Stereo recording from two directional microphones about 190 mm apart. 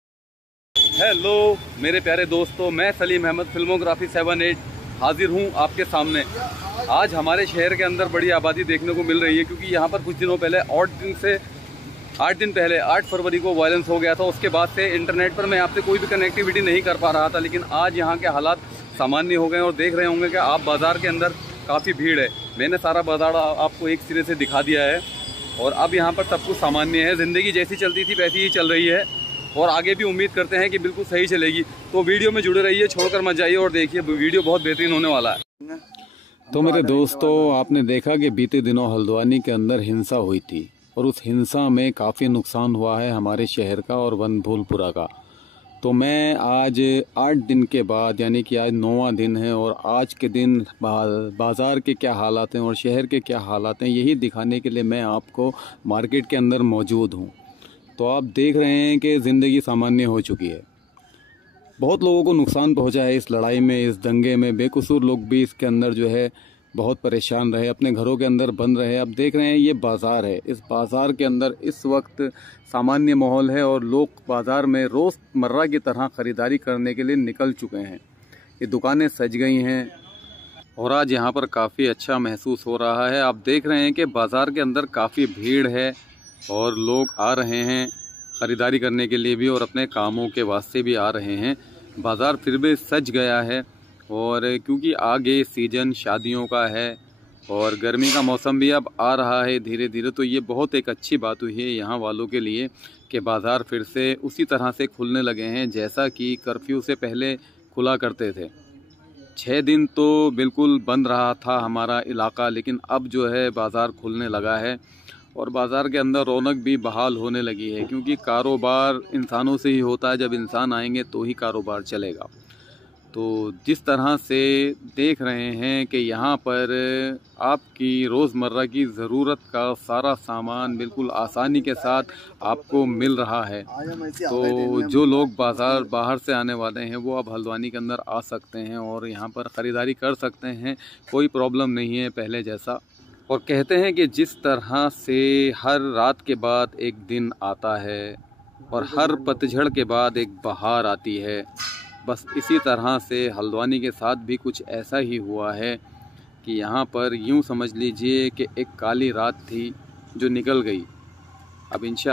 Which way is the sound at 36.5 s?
40° left (ahead or behind).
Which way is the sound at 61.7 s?
45° left (ahead or behind).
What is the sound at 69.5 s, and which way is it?
Speech, 40° left (ahead or behind).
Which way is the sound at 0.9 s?
Centre (ahead or behind).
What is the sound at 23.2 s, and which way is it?
Speech, centre (ahead or behind).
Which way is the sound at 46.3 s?
40° left (ahead or behind).